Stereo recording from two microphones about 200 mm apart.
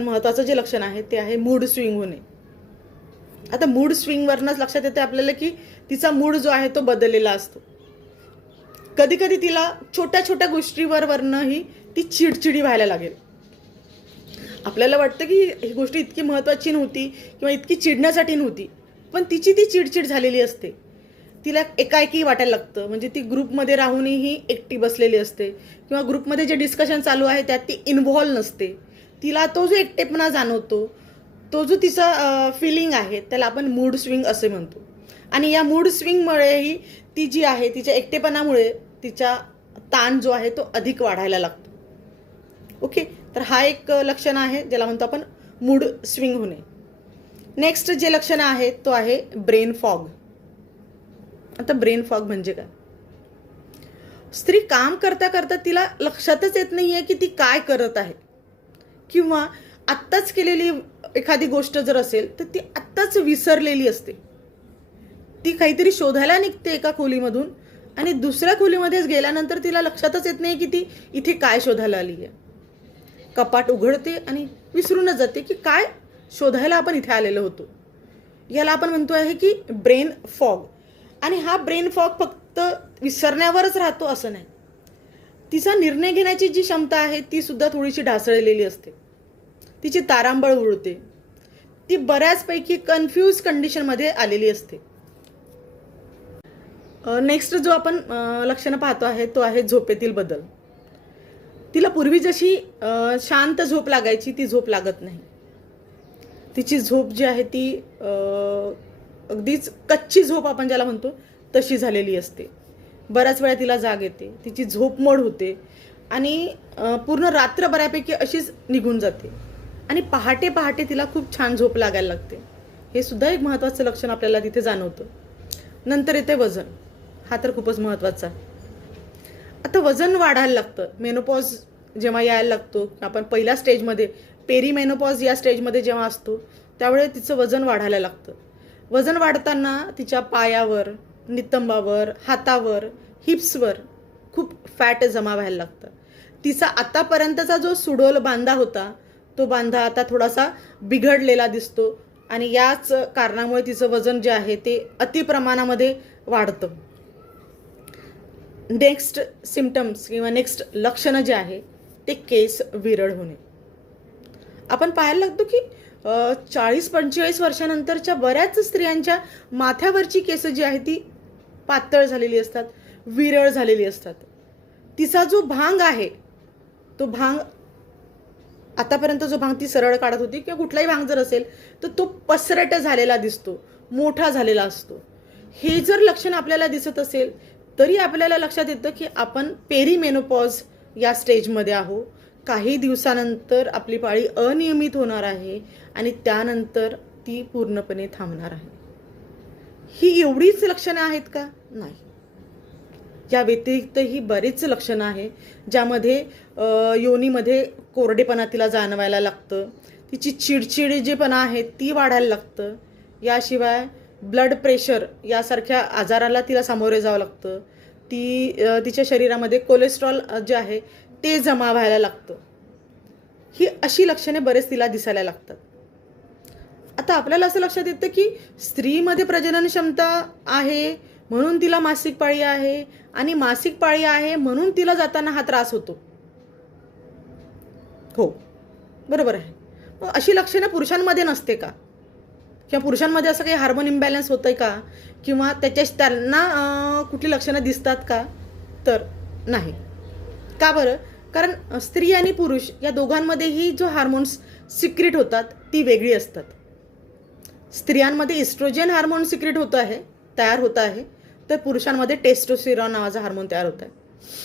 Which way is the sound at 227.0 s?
15° right (ahead or behind).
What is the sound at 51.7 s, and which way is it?
Speech, 15° right (ahead or behind).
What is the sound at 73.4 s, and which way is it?
A woman's voice, 15° right (ahead or behind).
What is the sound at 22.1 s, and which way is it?
Speech, 15° right (ahead or behind).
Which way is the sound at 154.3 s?
15° right (ahead or behind).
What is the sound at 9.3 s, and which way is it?
Speech, 35° left (ahead or behind).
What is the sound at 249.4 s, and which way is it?
A woman's voice, 15° right (ahead or behind).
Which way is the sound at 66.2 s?
15° right (ahead or behind).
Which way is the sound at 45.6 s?
15° right (ahead or behind).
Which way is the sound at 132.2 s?
15° right (ahead or behind).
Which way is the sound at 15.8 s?
15° right (ahead or behind).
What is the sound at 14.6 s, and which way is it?
A woman's voice, 15° right (ahead or behind).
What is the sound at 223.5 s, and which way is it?
A woman's voice, 15° right (ahead or behind).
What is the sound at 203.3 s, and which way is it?
Speech, 15° right (ahead or behind).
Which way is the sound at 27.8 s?
15° right (ahead or behind).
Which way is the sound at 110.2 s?
20° right (ahead or behind).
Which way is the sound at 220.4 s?
15° right (ahead or behind).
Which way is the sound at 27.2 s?
40° left (ahead or behind).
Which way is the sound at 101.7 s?
20° right (ahead or behind).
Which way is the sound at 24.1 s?
40° left (ahead or behind).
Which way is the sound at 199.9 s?
15° right (ahead or behind).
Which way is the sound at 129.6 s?
15° right (ahead or behind).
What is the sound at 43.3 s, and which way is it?
A woman's voice, 15° right (ahead or behind).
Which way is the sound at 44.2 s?
15° right (ahead or behind).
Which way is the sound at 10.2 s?
15° right (ahead or behind).